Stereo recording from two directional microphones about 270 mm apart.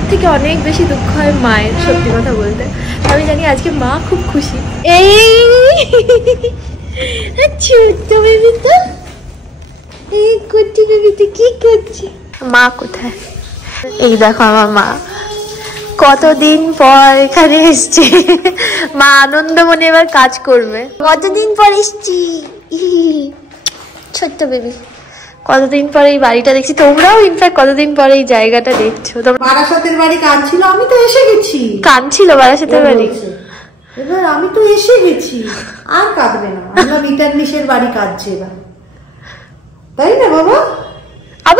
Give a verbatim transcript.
থেকে অনেক বেশি দুঃখ হয় মায়ের, সত্যি কথা বলতে। আমি জানি আজকে মা খুব খুশি। এই ছোট্ট বেবিটা, এই কুটি বেবিটা কি করছে? মা কোথায়? এই দেখো আমার মা কতদিন পর এখানে এসছে। মা আনন্দ মনে এবার কাজ করবে। কতদিন পর এসছি ছোট্ট বেবি, কতদিন পরে এই বাড়িটা দেখছি। তোমরাও ইনফ্যাক্ট কতদিন পরে এই জায়গাটা দেখছো। বারাসাতের বাড়ি কাঁদছিল, আমি তো এসে গেছি। কাঁদছিল বারাসাতের বাড়ি, এবার আমি তো এসে গেছি, আর কাঁদবে না। আমরা রিটার্নিশের বাড়ি কাঁদছে এবার, তাই না বাবা? আবার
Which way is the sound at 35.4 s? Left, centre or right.
Centre.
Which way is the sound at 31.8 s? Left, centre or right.
Centre.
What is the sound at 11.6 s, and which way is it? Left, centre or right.
A woman's voice, centre.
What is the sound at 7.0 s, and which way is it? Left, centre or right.
Speech, right.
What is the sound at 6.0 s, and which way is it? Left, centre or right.
A woman's voice, centre.